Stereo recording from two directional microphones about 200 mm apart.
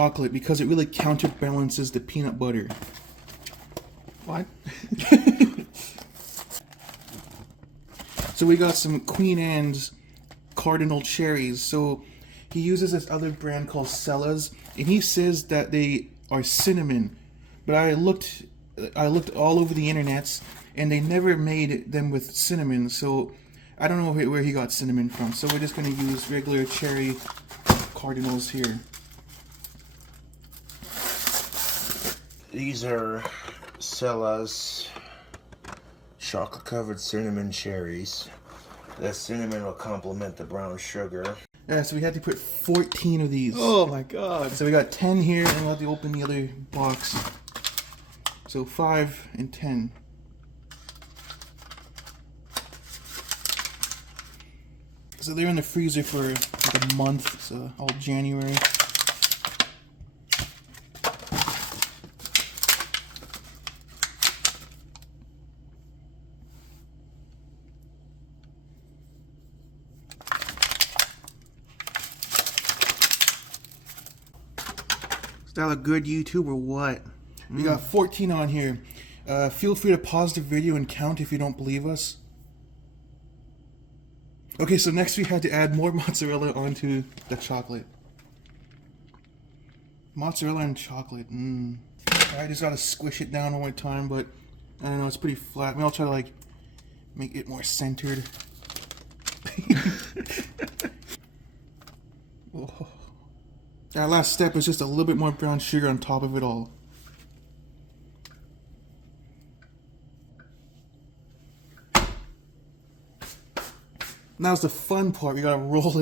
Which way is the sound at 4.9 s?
45° right (ahead or behind).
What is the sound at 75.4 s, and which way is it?
Speech, centre (ahead or behind).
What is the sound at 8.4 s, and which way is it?
Speech, 45° right (ahead or behind).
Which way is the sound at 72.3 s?
50° right (ahead or behind).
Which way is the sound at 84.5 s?
45° right (ahead or behind).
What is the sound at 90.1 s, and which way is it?
Speech, 40° right (ahead or behind).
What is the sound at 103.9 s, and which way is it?
Speech, 40° right (ahead or behind).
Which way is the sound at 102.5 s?
45° right (ahead or behind).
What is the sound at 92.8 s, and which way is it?
Speech, 50° right (ahead or behind).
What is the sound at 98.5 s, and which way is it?
Patter, 30° right (ahead or behind).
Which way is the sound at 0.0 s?
50° right (ahead or behind).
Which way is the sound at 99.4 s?
45° right (ahead or behind).